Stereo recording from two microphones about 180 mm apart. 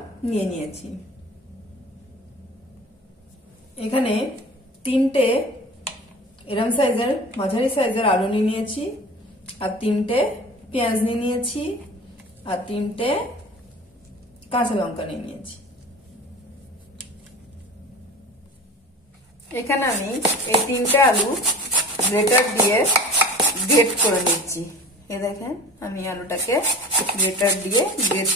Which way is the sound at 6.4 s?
30° left (ahead or behind).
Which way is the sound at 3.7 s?
35° left (ahead or behind).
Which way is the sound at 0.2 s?
35° left (ahead or behind).